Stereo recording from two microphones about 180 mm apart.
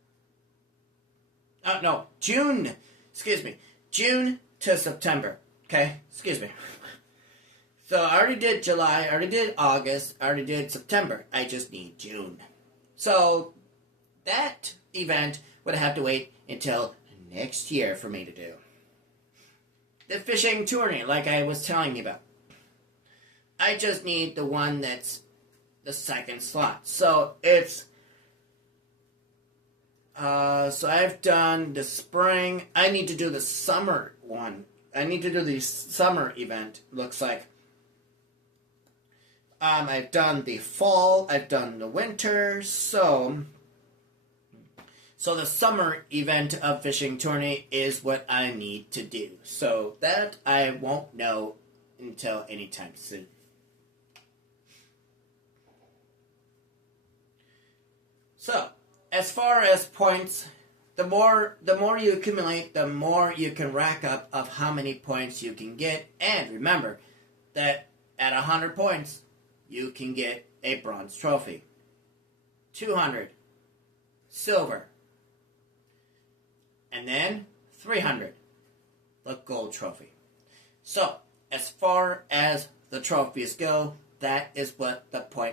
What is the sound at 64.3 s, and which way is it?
Speech, 45° right (ahead or behind).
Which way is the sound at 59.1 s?
45° right (ahead or behind).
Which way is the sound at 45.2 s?
45° right (ahead or behind).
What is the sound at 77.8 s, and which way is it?
Speech, 40° right (ahead or behind).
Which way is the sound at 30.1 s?
45° right (ahead or behind).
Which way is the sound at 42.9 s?
45° right (ahead or behind).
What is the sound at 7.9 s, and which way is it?
Speech, 40° right (ahead or behind).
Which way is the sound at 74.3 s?
40° right (ahead or behind).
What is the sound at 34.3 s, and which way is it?
Speech, 40° right (ahead or behind).